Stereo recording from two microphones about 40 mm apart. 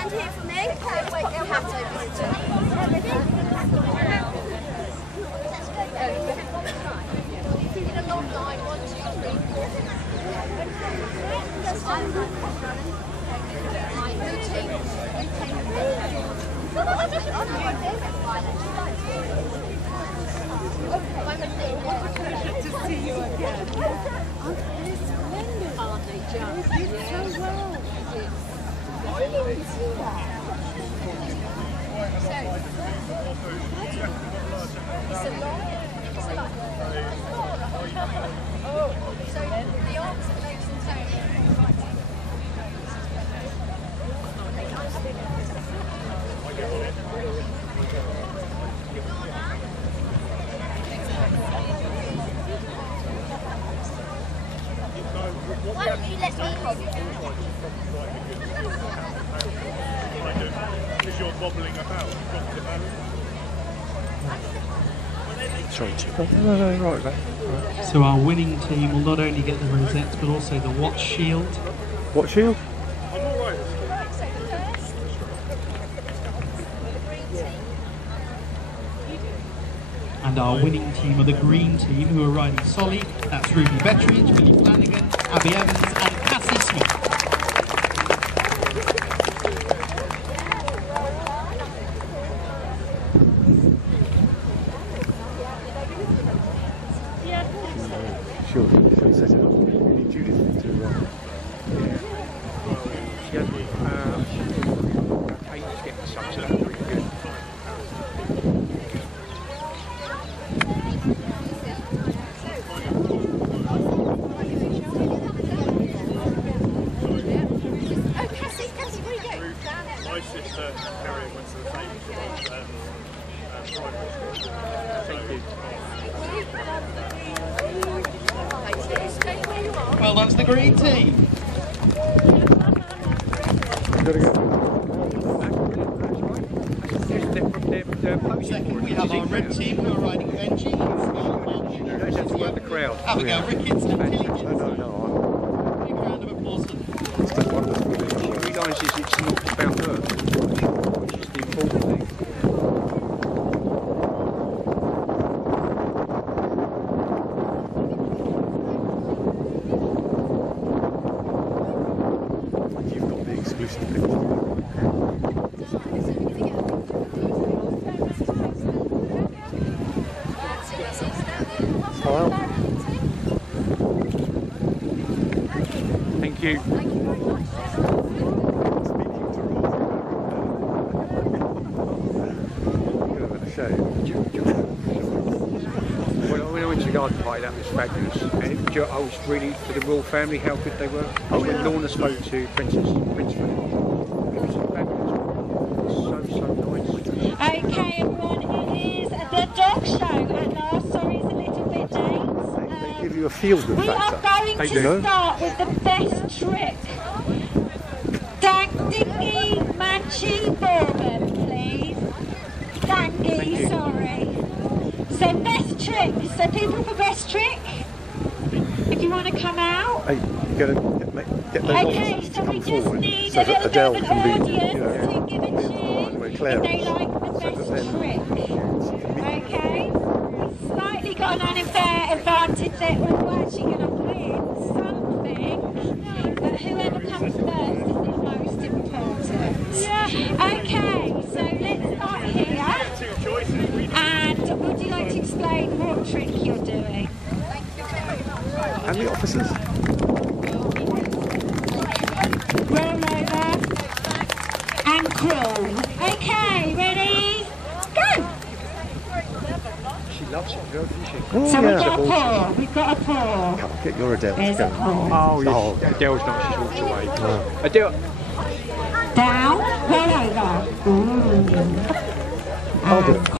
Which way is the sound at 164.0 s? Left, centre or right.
Centre.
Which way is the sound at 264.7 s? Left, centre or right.
Left.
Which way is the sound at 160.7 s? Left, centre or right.
Right.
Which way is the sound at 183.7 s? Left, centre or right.
Centre.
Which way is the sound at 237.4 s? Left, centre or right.
Centre.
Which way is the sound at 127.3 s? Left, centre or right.
Centre.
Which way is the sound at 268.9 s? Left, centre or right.
Left.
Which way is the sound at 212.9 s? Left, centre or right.
Centre.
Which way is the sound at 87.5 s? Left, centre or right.
Centre.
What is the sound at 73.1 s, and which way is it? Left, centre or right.
Vehicle, left.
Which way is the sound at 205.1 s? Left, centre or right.
Centre.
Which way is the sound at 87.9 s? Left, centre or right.
Centre.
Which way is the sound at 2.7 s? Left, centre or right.
Centre.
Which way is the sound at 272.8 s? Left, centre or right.
Left.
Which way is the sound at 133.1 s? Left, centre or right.
Centre.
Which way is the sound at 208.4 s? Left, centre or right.
Centre.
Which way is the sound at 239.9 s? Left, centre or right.
Centre.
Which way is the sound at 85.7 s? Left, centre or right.
Left.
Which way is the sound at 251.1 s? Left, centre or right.
Centre.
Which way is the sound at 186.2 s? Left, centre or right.
Centre.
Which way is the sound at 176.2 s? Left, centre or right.
Centre.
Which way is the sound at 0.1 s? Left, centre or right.
Centre.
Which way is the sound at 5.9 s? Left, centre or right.
Right.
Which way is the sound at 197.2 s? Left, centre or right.
Centre.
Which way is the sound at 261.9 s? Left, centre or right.
Left.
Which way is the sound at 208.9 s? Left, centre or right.
Centre.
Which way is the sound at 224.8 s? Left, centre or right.
Centre.